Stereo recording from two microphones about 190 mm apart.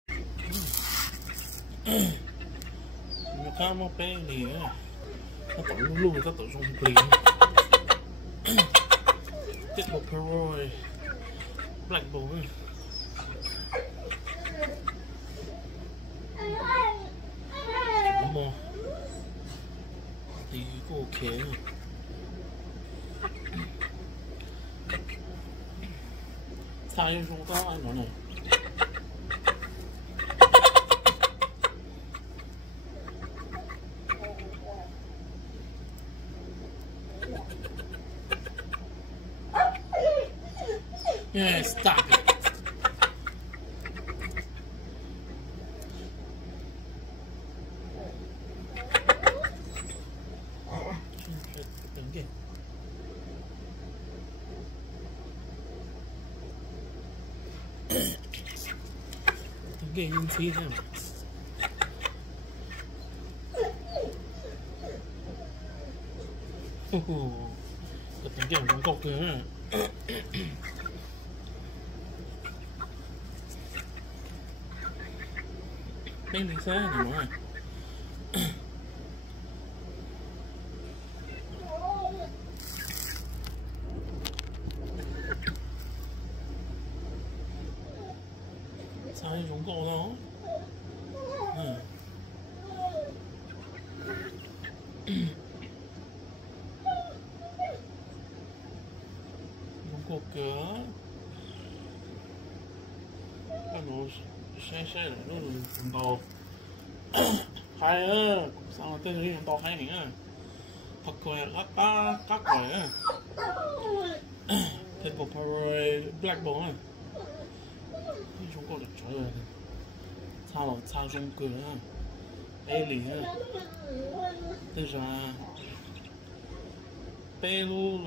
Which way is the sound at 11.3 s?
30° right (ahead or behind).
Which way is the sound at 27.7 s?
30° right (ahead or behind).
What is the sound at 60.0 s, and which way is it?
Speech, 35° right (ahead or behind).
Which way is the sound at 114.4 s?
40° right (ahead or behind).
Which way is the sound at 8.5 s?
40° right (ahead or behind).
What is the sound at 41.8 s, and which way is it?
Music, 40° right (ahead or behind).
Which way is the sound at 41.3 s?
45° right (ahead or behind).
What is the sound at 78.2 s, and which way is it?
Throat clearing, 40° right (ahead or behind).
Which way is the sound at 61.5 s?
30° right (ahead or behind).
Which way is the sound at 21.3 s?
30° right (ahead or behind).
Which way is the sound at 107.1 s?
35° right (ahead or behind).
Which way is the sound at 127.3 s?
35° right (ahead or behind).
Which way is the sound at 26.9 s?
30° right (ahead or behind).